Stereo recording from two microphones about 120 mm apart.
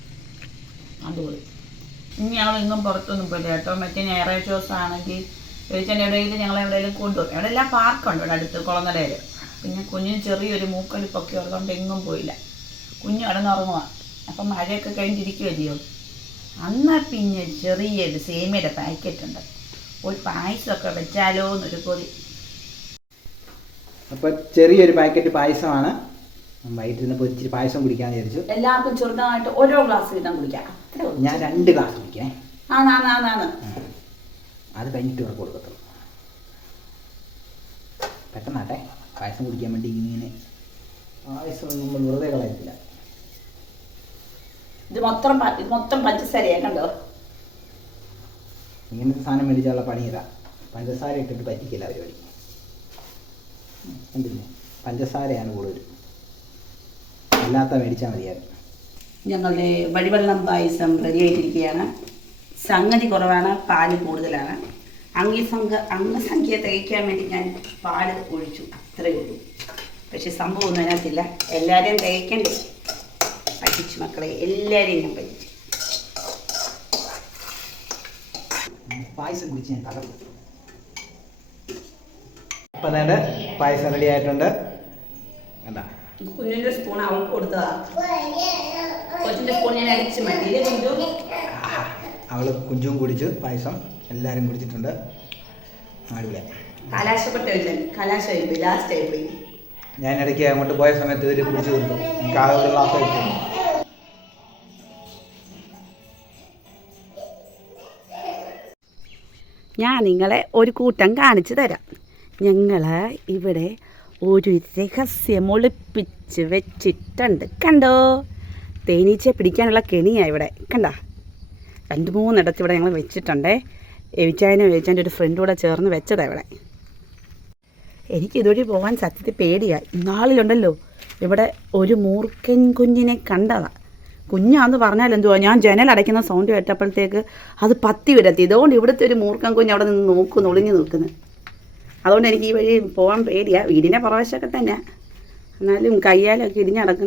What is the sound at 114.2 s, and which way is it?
A woman's voice, 30° right (ahead or behind).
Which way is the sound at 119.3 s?
20° right (ahead or behind).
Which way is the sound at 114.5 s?
15° right (ahead or behind).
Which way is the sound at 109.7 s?
15° right (ahead or behind).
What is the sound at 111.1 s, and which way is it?
A woman's voice, 25° right (ahead or behind).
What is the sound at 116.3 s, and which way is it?
Speech, 25° right (ahead or behind).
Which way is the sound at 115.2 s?
30° right (ahead or behind).